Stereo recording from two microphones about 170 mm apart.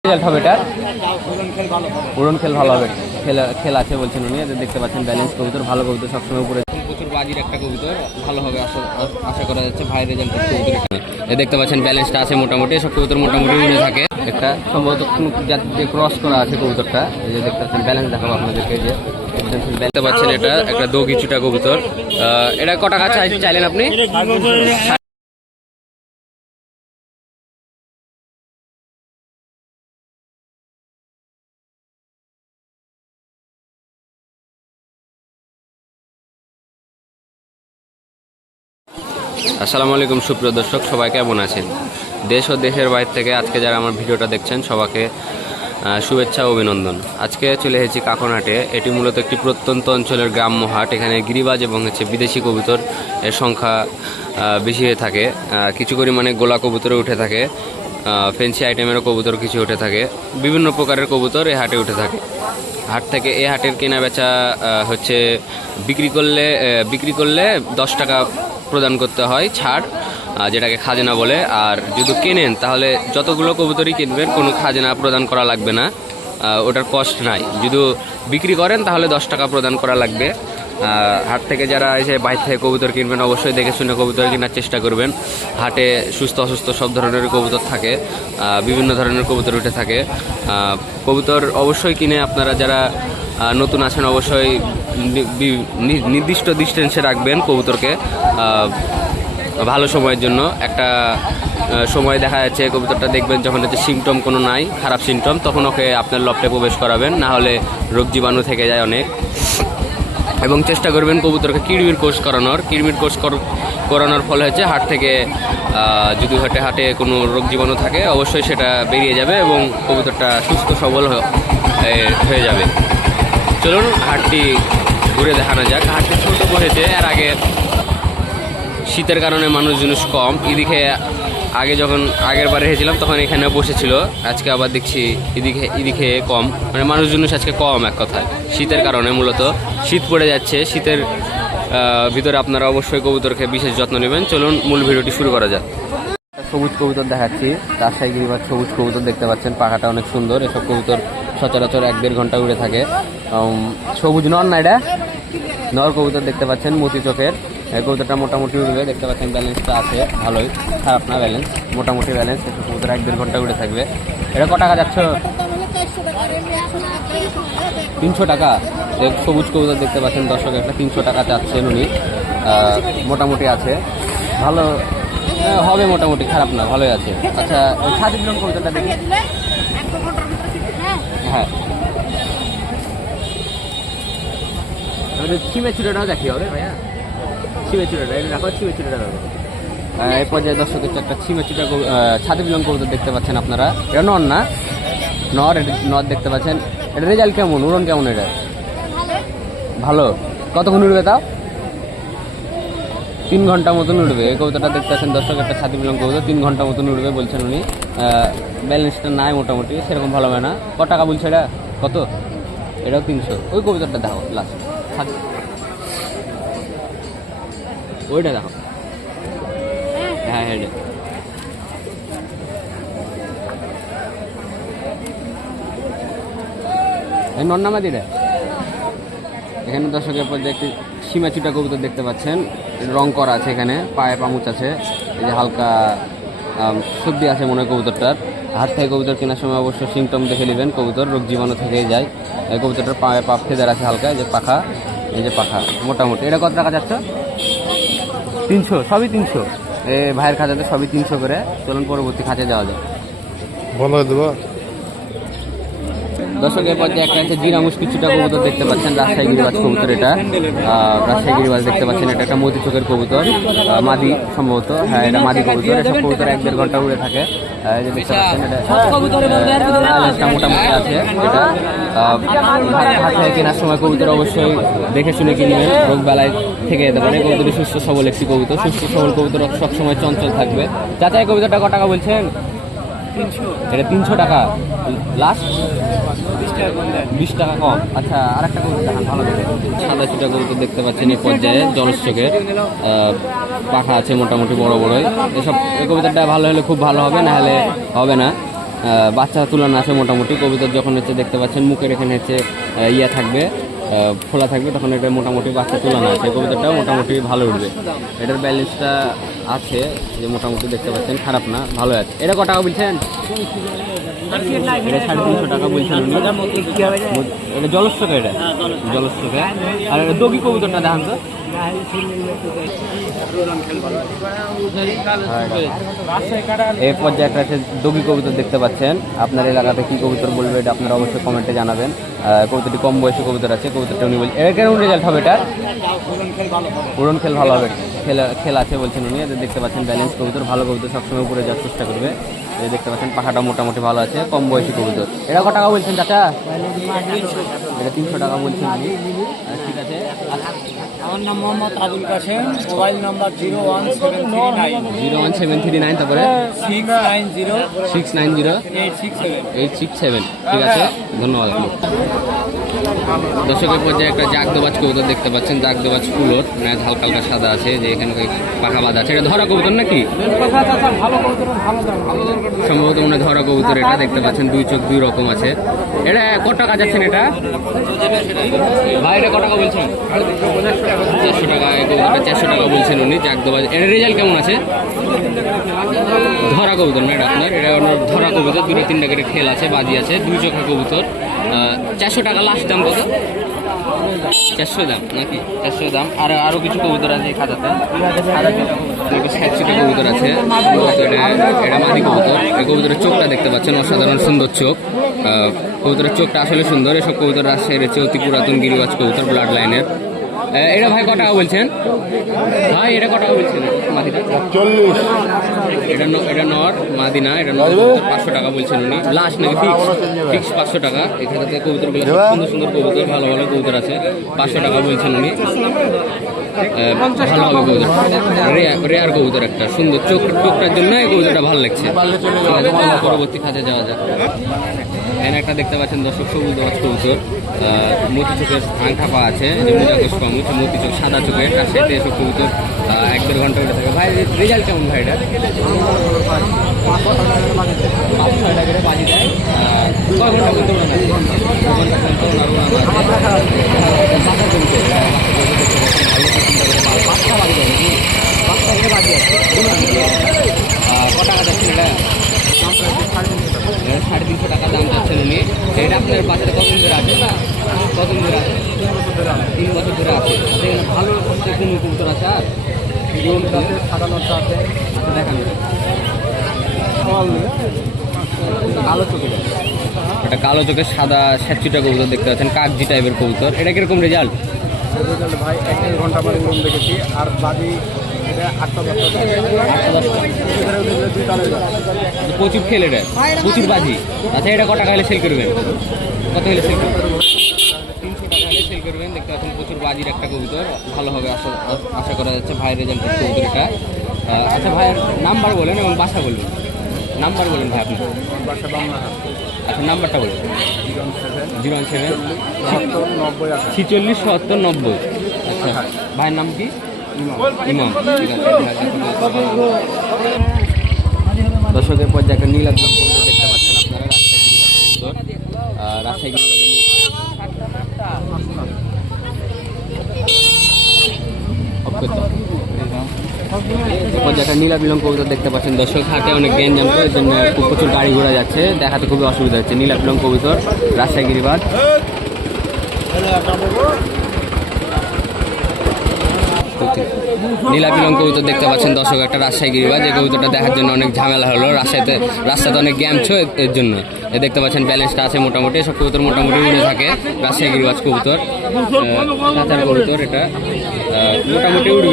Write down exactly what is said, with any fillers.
Result হবে এটা উড়ন খেল ভালো হবে খেলা খেল আছে বলছেন উনি দেখতে পাচ্ছেন ব্যালেন্স কবুতর ভালো কবুতর সবসময় উপরে প্রচুর বাজির একটা কবুতর ভালো হবে আশা করা যাচ্ছে ভাই রেজাল্ট কবুতর এখানে দেখতে পাচ্ছেন ব্যালেন্সটা আছে মোটামুটি সব কবুতর মোটামুটি উড়ে থাকে একটা সম্ভবত যে ক্রস করা আছে কবুতরটা এই যে দেখতে পাচ্ছেন ব্যালেন্স দেখাবো আপনাদেরকে যে দেখতে পাচ্ছেন এটা একটা দো কিছুটা কবুতর এটা ক টাকা চাইলেন আপনি আসসালামু আলাইকুম সুপ্রিয় দর্শক সবাই কেমন আছেন দেশ ও দেশের বাইরে থেকে আজকে যারা আমার ভিডিওটা দেখছেন সবাইকে শুভেচ্ছা ও অভিনন্দন আজকে চলে এসেছি কাকনহাটে এটি মূলত একটি প্রত্যন্ত অঞ্চলের গ্রাম্য হাট এখানে গিরিবাজ এবং হচ্ছে বিদেশি কবুতর এর সংখ্যা বেশি হয়ে থাকে কিছু পরিমাণে গোলা কবুতরও উঠে থাকে ফেন্সি আইটেমেরও কবুতর কিছু উঠে থাকে বিভিন্ন প্রকারের কবুতর এই হাটে উঠে থাকে হাট থেকে এই হাটের কেনা বেচা হচ্ছে বিক্রি করলে বিক্রি করলে দশ টাকা প্রদান করতে হয় ছাড় যেটাকে খাজনা বলে আর যদি কেনেন তাহলে যতগুলো কবুতরই কিনবেন কোনো খাজনা প্রদান করা লাগবে না ওটার কষ্ট নাই যদি বিক্রি করেন তাহলে দশ টাকা প্রদান করা লাগবে হাট থেকে যারা এসে বাইরে থেকে কবুতর কিনবেন অবশ্যই দেখে শুনে কবুতর কেনার চেষ্টা করবেন হাটে সুস্থ অসুস্থ সব ধরনের কবুতর থাকে বিভিন্ন ধরনের কবুতর উঠে থাকে কবুতর অবশ্যই কিনে আপনারা যারা নতুন আছেন অবশ্যই নির্দিষ্ট ডিস্টেন্সে রাখবেন কবুতরকে ভালো সময়ের জন্য একটা সময় দেখা যাচ্ছে কবুতরটা দেখবেন যখন হচ্ছে সিমটম কোনো নাই খারাপ সিমটম তখন ওকে আপনার লফটে প্রবেশ করাবেন না হলে রোগ জীবাণু থেকে যায় অনেক এবং চেষ্টা করবেন কবুতরকে কৃমির কোর্স করানোর কৃমির কোর্স করানোর ফলে হচ্ছে হাট থেকে যদি হাটে হাটে কোনো রোগ জীবাণু থাকে অবশ্যই সেটা বেরিয়ে যাবে এবং কবুতরটা সুস্থ সবল হয়ে যাবে চলুন হাটটি ঘুরে দেখানো যাক হাটটি ছোটো বসেছে এর আগে শীতের কারণে মানুষ জিনিস কম এদিকে আগে যখন আগের বারে এসেছিলাম তখন এখানে বসেছিল আজকে আবার দেখছি এদিকে এদিকে কম মানে মানুষ জিনিস আজকে কম এক কথায় শীতের কারণে মূলত শীত পড়ে যাচ্ছে শীতের ভিতরে আপনারা অবশ্যই কবুতরকে বিশেষ যত্ন নেবেন চলুন মূল ভিডিওটি শুরু করা যাক সবুজ কবুতর দেখাচ্ছি রাজশাহী গিরিবাজ সবুজ কবুতর দেখতে পাচ্ছেন পাখাটা অনেক সুন্দর এসব কবুতর সচরাচর এক দেড় ঘন্টা উড়ে থাকে সবুজ নর না এটা নর কবুতর দেখতে পাচ্ছেন মতি চোখের এই কবুতরটা মোটামুটি উড়বে দেখতে পাচ্ছেন ব্যালেন্সটা আছে ভালোই খারাপ না ব্যালেন্স মোটামুটি ব্যালেন্স এসব কবুতর এক দেড় ঘন্টা উড়ে থাকবে এটা ক টাকা যাচ্ছ তিনশো টাকা সবুজ কবুতর দেখতে পাচ্ছেন দর্শক একটা তিনশো টাকা চাচ্ছেন উনি মোটামুটি আছে ভালো হবে মোটামুটি খারাপ না ভালোই আছে আচ্ছা ছাদের রং কবুতরটা দেখি হ্যাঁ ছিমে চুড়েটাও দেখি হবে ভাইয়া ছিমে চুড়েটা এটা রাখো ছিমে চুড়েটা রাখো এই পর্যায়ে দর্শক একটা ছিমে চুড়া ছাদের রং কবুতর দেখতে পাচ্ছেন আপনারা এটা নর না নর নর দেখতে পাচ্ছেন এটা রেজাল্ট কেমন উড়ন কেমন এটা ভালো কতক্ষণ উড়বে তাও তিন ঘন্টা মতন উঠবে এই কবুতরটা দেখতে পাচ্ছেন দর্শক একটা ছাতি বিলং কবুতর তিন ঘন্টা মতন উঠবে বলছেন উনি ব্যালেন্সটা নাই মোটামুটি সেরকম ভালো হয় না ক টাকা বলছে এটা কত এটাও তিনশো ওই কবুতরটা দেখো লাস্ট ওইটা দেখো হ্যাঁ হ্যাঁ এই নর নামা দিটা এখানে দর্শকের পর্যায়ে একটি সীমাচুটা কবুতর দেখতে পাচ্ছেন রং করা আছে এখানে পায়ে পামুচ আছে এই যে হালকা সর্দি আছে মনে হয় কবুতরটার হাত থেকে কবুতর কেনার সময় অবশ্যই সিমটম দেখে নেবেন কবুতর রোগ জীবাণু থেকেই যায় এই কবুতরটার পায়ে পা ফেদার আছে হালকা এই যে পাখা এই যে পাখা মোটামুটি এটা কত টাকা যাচ্ছে তিনশো সবই তিনশো এ ভাইয়ের খাঁচাতে সবই তিনশো করে চলুন পরবর্তী খাঁচে যাওয়া যায় বন্ধ করে দেবো দর্শকের পর্যায়ে একটা আছে জিরামুস কিছুটা কবুতর দেখতে পাচ্ছেন রাজশাহী গিরিবাজ কবুতর এটা রাজশাহী গিরিবাজ দেখতে পাচ্ছেন এটা একটা মতি চোখের কবুতর মাদি সম্ভবত হ্যাঁ এটা মাদি কবুতর এসব কবুতর এক দেড় ঘন্টা উড়ে থাকে এই যে দেখতে পাচ্ছেন এটা মোটামুটি আছে এটা হাত থেকে কেনার সময় কবুতর অবশ্যই দেখে শুনে কিনবেন রোগ বেলায় থেকে যেতে পারে কবুতরই সুস্থ সবল একটি কবুতর সুস্থ সবল কবুতর সবসময় চঞ্চল থাকবে চাচা এই কবুতরটা ক টাকা বলছেন এটা তিনশো টাকা লাস্ট বিশ টাকা কম। আচ্ছা আর একটা কবুতর দেখান ভালো দেখে, সাদা চুটা কবুতর দেখতে পাচ্ছেন এই পর্যায়ে, জলস্চকের পাখা আছে মোটামুটি বড় বড়ই। এসব এই কবুতরটা ভালো হলে খুব ভালো হবে, না হলে হবে না। বাচ্চা তুলনা আছে মোটামুটি। কবুতর যখন হচ্ছে দেখতে পাচ্ছেন মুখের এখানে হচ্ছে ইয়া থাকবে, খোলা থাকবে, তখন এটা মোটামুটি বাচ্চা তুলনা আছে। কবুতরটাও মোটামুটি ভালো উঠবে। এটার ব্যালেন্সটা আছে যে মোটামুটি দেখতে পাচ্ছেন, খারাপ না, ভালো আছে। এটা কত টাকা বলছেন? এটা সাড়ে তিনশো টাকা বলছেন উনি। এটা জলস্চকে, এটা জলস্চকে। আর এটা দগি কবুতরটা দেখান তো। এই পর্যায়ে একটা আছে দগি কবুতর দেখতে পাচ্ছেন। আপনার এলাকাতে কি কবুতর বলবে এটা আপনারা অবশ্যই কমেন্টে জানাবেন। কবুতরটি কম বয়সী কবুতর আছে। কবুতরটা উনি বলছেন এটা কেমন রেজাল্ট হবে? এটা উড়ন খেল ভালো হবে, খেলা খেল আছে বলছেন উনি। দেখতে পাচ্ছেন ব্যালেন্স কবুতর, ভালো কবুতর, সবসময় উপরে যাওয়ার চেষ্টা করবে। দেখতে পাচ্ছেন পাখাটা মোটামুটি ভালো আছে, কম বয়সী কবুতর। এটা কত টাকা বলছেন চাচা? এটা তিনশো টাকা বলছেন উনি। ঠিক আছে। আমার নাম Mohammad Abul Kasem, mobile number zero one seven three nine zero one seven three nine তারপরে six nine zero six nine zero eight six seven eight six seven ঠিক আছে, ধন্যবাদ। দর্শকের পর্যায়ে একটা জাগদোবাজ কবুতর দেখতে পাচ্ছেন, জাগদোবাজ কুলোর, ম্যাচ হালকা হালকা সাদা আছে, যে এখানে পাখা বাঁধা আছে। এটা ধরা কবুতর নাকি? সম্ভবত মনে ধরা কবুতর। এটা দেখতে পাচ্ছেন দুই চোখ দুই রকম আছে। এটা কত টাকা যাচ্ছেন এটা ভাই? এটা কত টাকা বলছেন? চারশো টাকা। এই কবুতরটা চারশো টাকা বলছেন উনি, জাগদোবাজ। এর রেজাল্ট কেমন আছে? ধরা কবুতর না এটা আপনার, এটা ধরা কবুতর, দুটো তিনটা করে খেল আছে, বাজি আছে, দুই চোখা কবুতর। চারশো টাকা লাস্ট দাম কত? চারশো দাম নাকি? চারশো দাম। আর আরো কিছু কবুতর আছে খাতাতে, সাতশোটা কবুতর আছে। এটা মাদি কবুতর। এই কবুতরের চোখটা দেখতে পাচ্ছেন, অসাধারণ সুন্দর চোখ। কবুতরের চোখটা আসলে সুন্দর। এসব কবুতর রাজশাহীর হচ্ছে অতি পুরাতন গিরিবাজ কবুতর, ব্লাড লাইনের। এটা ভাই কত টাকা বলছেন ভাই? এটা কত টাকা বলছেন মাদিটা? চল্লিশ। এটা এটা নর মাদি না, এটা নর। পাঁচশো টাকা বলছেন উনি লাস্ট নাকি ফিক্স? ফিক্স পাঁচশো টাকা। এখানে কবুতরগুলো সুন্দর সুন্দর কবুতর, ভালো ভালো কবুতর আছে। পাঁচশো টাকা বলছেন উনি, ভালো হবে কবুতর। রেয়ার কবুতর একটা, সুন্দর চোখ, চোখটার জন্য এই কবুতরটা ভালো লাগছে। পরবর্তী খাতে যাওয়া যাক। এখানে একটা দেখতে পাচ্ছেন দর্শক সবুজ দোয়াজ কবুতর, মতি চোখের আংখা পা আছে, মতি চোখ সাদা চোখের, তার সাথে এসব কবুতর এক দেড় ঘন্টা উঠে থাকে। ভাই রেজাল্ট কেমন ভাই? এটা পাঁচ ছয় টাকা বাজি দেয়। কয় ঘন্টা পর্যন্ত উড়ান আছে? দু ঘন্টা পর্যন্ত ওনার উড়ান আছে। বাচ্চা জমছে, পাঁচটা বাজি দেয় নাকি? পাঁচটা করে বাজি আছে। ক টাকা যাচ্ছেন এটা? সাড়ে তিনশো টাকা দাম চাচ্ছেন উনি। এটা আপনার বাচ্চাটা কতদিন ধরে আছে? না কতদিন ধরে আছে? তিন বছর ধরে আছে। ভালো কোনো কবুতর আছে? আর সাদা নটটা আছে। আচ্ছা দেখান কালো চোখের, এটা কালো চোখের সাদা স্যাঁচিটা কবুতর দেখতে পাচ্ছেন, কাকজি টাইপের কবুতর। এটা কিরকম রেজাল্ট? রেজাল্ট ভাই এক দেড় ঘন্টা পরে উড়ন দেখেছি। আর বাদি এটা আটটা দশটা আটটা দশটা প্রচুর খেল, এটা প্রচুর বাজি। আচ্ছা এটা কত টাকা হলে সেল করবেন? কত হলে সেল করবেন? তিনশো টাকা হলে সেল করবেন। দেখতে পাচ্ছেন প্রচুর বাজির একটা কবুতর, ভালো হবে আশা আশা করা যাচ্ছে। ভাইয়ের রেজাল্টের কবুতর এটা। আচ্ছা ভাইয়ের নাম্বার বলেন এবং বাসা বলবেন। নাম্বার বলেন ভাই আপনি। আচ্ছা নাম্বারটা বলুন। জিরো ওয়ান সেভেন ছিচল্লিশ সত্তর নব্বই। আচ্ছা ভাইয়ের নাম কি? ইমাম। ঠিক আছে। দর্শকের পর্যায়ে একটা নীল একদম কবুতর দেখতে পাচ্ছেন আপনারা, রাজশাহী কবুতর। রাজশাহী পর্যায়ে একটা নীলা বিলং কবুতর দেখতে পাচ্ছেন দর্শক। হাটে অনেক গ্যাঞ্জাম, এর জন্য খুব প্রচুর গাড়ি ঘোড়া যাচ্ছে, দেখাতে খুবই অসুবিধা হচ্ছে। নীলা বিলং কবুতর, রাজশাহী গিরিবাজ। নীলা বিলং কবুতর দেখতে পাচ্ছেন দর্শক, একটা রাজশাহী গিরিবাজ। এই কবুতরটা দেখার জন্য অনেক ঝামেলা হলো, রাজশাহীতে রাস্তাতে অনেক গ্যামছ, এর জন্য এ দেখতে পাচ্ছেন ব্যালেন্সটা আছে মোটামুটি। এসব কবুতর মোটামুটি উড়ে থাকে, রাজশাহী গিরিবাজ কবুতর, কাঁচার কবুতর। এটা মোটামুটি উড়বে।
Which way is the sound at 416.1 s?
90° left.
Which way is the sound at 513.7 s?
80° left.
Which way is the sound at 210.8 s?
35° right (ahead or behind).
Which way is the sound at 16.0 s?
20° right (ahead or behind).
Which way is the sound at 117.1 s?
Centre (ahead or behind).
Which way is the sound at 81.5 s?
10° left (ahead or behind).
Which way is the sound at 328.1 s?
10° right (ahead or behind).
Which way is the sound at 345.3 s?
15° right (ahead or behind).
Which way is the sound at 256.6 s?
25° right (ahead or behind).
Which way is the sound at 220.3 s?
40° right (ahead or behind).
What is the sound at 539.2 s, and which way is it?
Speech, 15° right (ahead or behind).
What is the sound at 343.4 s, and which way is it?
Speech, centre (ahead or behind).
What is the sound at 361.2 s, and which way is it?
Speech, 55° right (ahead or behind).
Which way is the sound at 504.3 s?
45° left (ahead or behind).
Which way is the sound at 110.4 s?
10° left (ahead or behind).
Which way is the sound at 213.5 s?
30° right (ahead or behind).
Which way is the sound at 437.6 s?
90° left.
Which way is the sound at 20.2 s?
Centre (ahead or behind).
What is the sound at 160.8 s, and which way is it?
Speech, 40° right (ahead or behind).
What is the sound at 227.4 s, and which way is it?
Speech, 30° right (ahead or behind).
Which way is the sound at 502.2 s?
75° left (ahead or behind).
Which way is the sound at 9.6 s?
65° left (ahead or behind).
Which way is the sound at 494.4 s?
75° left (ahead or behind).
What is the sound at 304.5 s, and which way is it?
Speech, 35° right (ahead or behind).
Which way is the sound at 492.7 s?
85° left.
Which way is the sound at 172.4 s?
25° right (ahead or behind).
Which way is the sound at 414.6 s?
35° right (ahead or behind).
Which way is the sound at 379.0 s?
60° left (ahead or behind).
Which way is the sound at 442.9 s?
65° left (ahead or behind).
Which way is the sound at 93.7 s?
5° left (ahead or behind).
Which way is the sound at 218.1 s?
35° right (ahead or behind).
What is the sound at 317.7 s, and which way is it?
Speech, 15° right (ahead or behind).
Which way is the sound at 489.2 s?
55° left (ahead or behind).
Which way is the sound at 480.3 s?
90° left.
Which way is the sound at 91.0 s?
10° left (ahead or behind).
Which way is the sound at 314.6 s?
15° right (ahead or behind).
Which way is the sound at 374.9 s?
90° left.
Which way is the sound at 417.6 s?
25° right (ahead or behind).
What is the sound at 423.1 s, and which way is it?
Speech, 90° left.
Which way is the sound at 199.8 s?
25° right (ahead or behind).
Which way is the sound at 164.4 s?
Centre (ahead or behind).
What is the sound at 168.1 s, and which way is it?
Speech, 35° right (ahead or behind).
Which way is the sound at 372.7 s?
90° left.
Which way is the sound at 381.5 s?
65° left (ahead or behind).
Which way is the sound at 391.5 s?
75° left (ahead or behind).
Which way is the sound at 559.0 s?
55° left (ahead or behind).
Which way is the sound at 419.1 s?
90° left.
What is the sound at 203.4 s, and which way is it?
Speech, 25° right (ahead or behind).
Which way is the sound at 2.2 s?
5° left (ahead or behind).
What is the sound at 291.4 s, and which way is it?
Speech, 40° right (ahead or behind).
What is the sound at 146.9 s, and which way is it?
Speech, 15° right (ahead or behind).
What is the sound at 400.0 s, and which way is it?
Speech, 90° left.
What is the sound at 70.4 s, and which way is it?
Speech, centre (ahead or behind).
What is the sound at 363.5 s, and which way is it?
Speech, 90° left.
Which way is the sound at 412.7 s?
90° left.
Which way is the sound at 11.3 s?
70° left (ahead or behind).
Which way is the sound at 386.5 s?
90° left.